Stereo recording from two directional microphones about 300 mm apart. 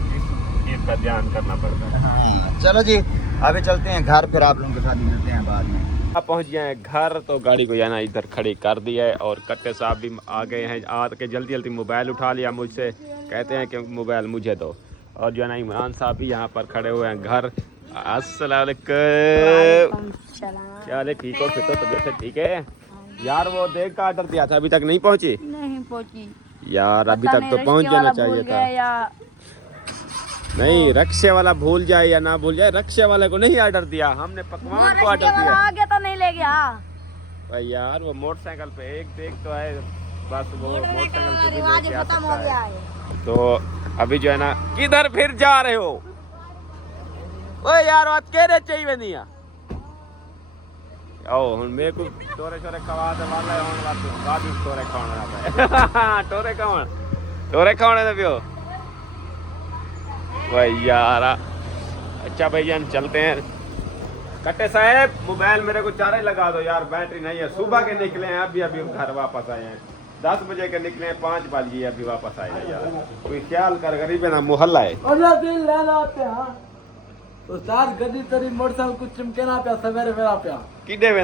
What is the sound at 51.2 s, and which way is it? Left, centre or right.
Speech, centre.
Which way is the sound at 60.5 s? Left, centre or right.
Centre.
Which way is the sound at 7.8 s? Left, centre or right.
Centre.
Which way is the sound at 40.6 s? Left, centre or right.
Right.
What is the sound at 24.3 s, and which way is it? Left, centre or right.
Speech, centre.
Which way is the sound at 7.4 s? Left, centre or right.
Centre.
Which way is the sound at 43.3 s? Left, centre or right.
Centre.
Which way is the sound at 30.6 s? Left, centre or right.
Centre.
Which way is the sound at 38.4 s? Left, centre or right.
Centre.